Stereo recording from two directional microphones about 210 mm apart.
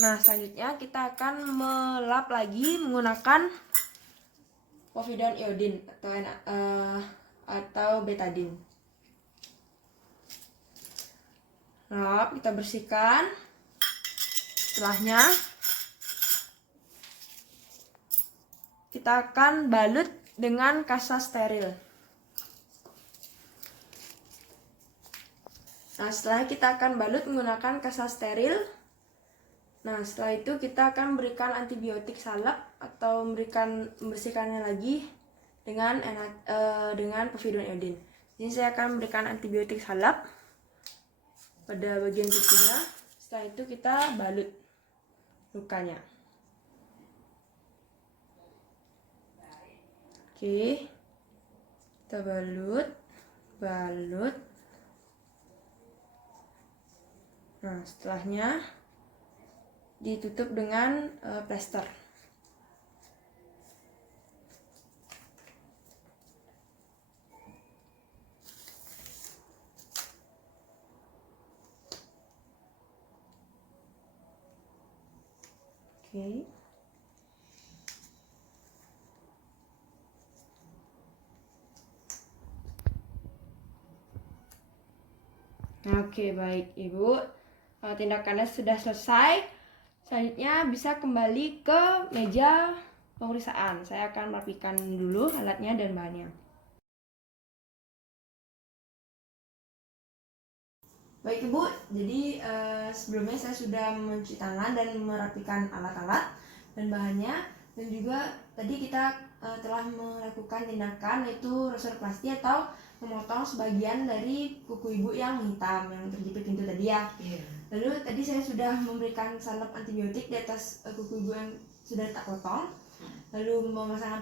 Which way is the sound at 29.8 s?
15° left (ahead or behind).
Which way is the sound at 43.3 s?
25° left (ahead or behind).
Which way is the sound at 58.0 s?
20° left (ahead or behind).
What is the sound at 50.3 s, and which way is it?
Speech, 20° left (ahead or behind).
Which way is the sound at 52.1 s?
20° left (ahead or behind).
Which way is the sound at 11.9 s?
25° left (ahead or behind).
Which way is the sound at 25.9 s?
15° left (ahead or behind).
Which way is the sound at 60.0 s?
20° left (ahead or behind).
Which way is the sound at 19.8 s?
Centre (ahead or behind).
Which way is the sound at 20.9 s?
10° left (ahead or behind).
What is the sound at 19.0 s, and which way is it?
Speech, 15° left (ahead or behind).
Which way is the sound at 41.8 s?
10° left (ahead or behind).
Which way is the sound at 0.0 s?
10° left (ahead or behind).